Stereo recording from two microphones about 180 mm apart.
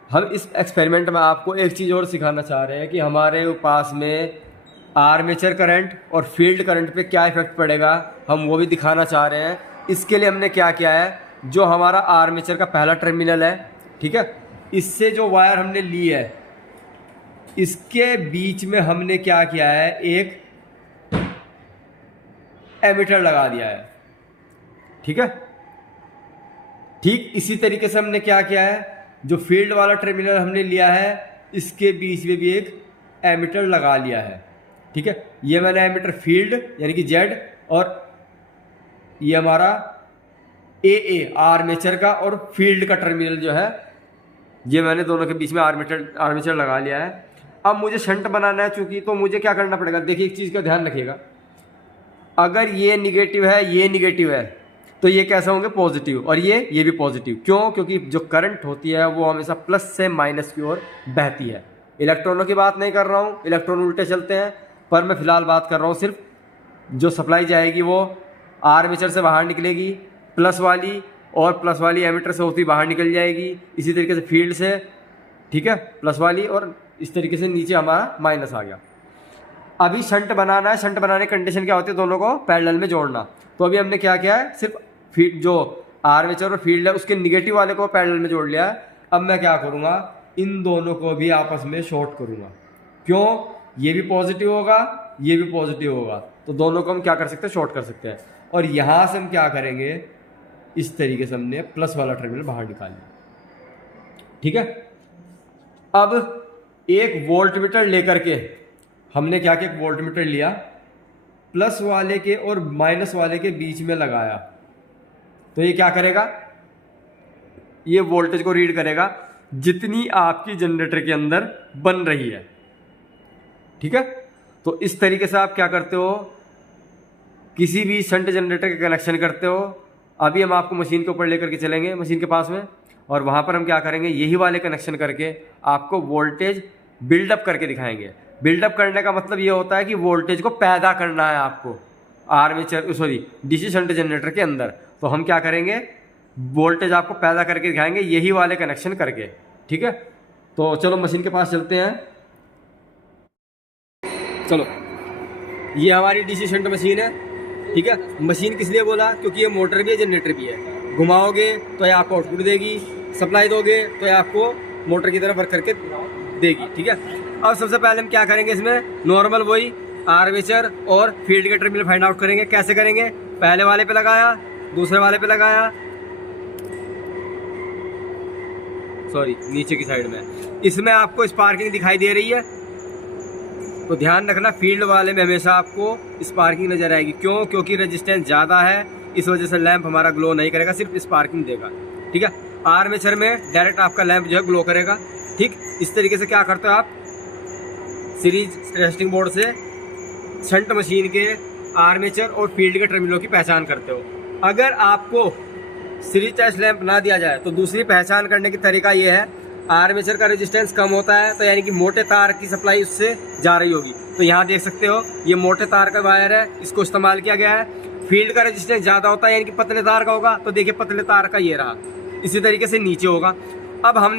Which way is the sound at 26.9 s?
20° left (ahead or behind).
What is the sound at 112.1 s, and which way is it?
A man's voice, 50° left (ahead or behind).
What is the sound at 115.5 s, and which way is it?
A man's voice, 45° left (ahead or behind).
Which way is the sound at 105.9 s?
30° left (ahead or behind).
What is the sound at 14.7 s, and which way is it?
Speech, 40° left (ahead or behind).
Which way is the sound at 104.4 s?
30° left (ahead or behind).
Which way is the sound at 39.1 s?
45° left (ahead or behind).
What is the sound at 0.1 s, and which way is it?
A man's voice, 30° left (ahead or behind).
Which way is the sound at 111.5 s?
45° left (ahead or behind).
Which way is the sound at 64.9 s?
25° left (ahead or behind).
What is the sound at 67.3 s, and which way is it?
A man's voice, 20° left (ahead or behind).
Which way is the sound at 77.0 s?
35° left (ahead or behind).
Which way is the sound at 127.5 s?
10° left (ahead or behind).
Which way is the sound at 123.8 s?
5° left (ahead or behind).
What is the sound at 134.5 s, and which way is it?
A man's voice, 5° left (ahead or behind).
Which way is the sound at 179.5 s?
40° left (ahead or behind).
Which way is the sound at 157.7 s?
35° left (ahead or behind).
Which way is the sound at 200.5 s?
35° left (ahead or behind).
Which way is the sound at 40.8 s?
45° left (ahead or behind).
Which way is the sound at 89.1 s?
35° left (ahead or behind).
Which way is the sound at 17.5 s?
45° left (ahead or behind).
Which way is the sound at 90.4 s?
45° left (ahead or behind).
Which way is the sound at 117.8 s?
5° left (ahead or behind).